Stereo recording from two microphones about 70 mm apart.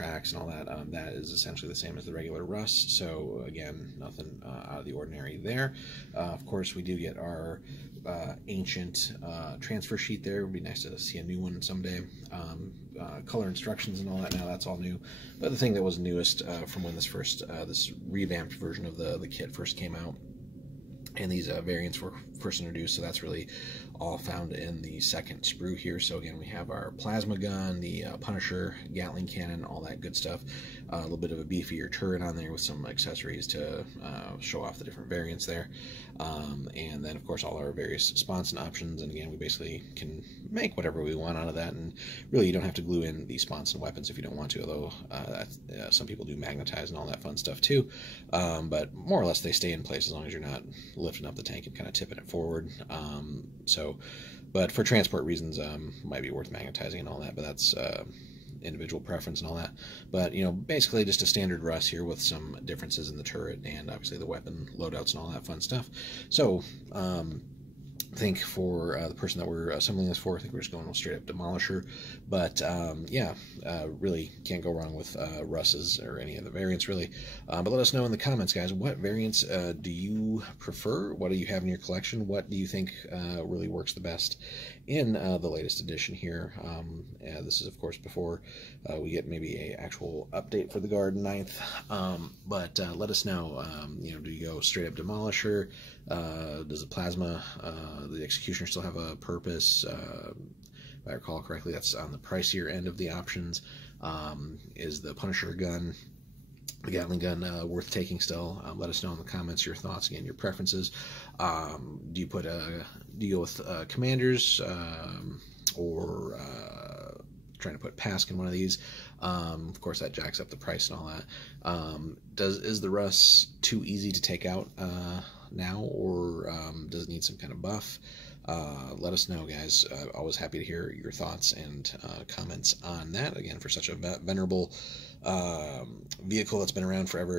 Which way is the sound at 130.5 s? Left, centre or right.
Left.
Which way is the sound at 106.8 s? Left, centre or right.
Left.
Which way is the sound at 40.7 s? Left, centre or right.
Left.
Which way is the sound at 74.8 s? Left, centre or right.
Left.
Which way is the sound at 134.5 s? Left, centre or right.
Left.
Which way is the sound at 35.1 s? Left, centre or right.
Left.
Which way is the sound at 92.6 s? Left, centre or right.
Left.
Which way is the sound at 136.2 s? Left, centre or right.
Left.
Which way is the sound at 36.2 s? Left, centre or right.
Left.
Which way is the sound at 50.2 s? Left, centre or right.
Left.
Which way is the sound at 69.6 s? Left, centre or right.
Left.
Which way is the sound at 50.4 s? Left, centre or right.
Left.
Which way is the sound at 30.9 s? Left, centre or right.
Left.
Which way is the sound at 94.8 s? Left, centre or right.
Left.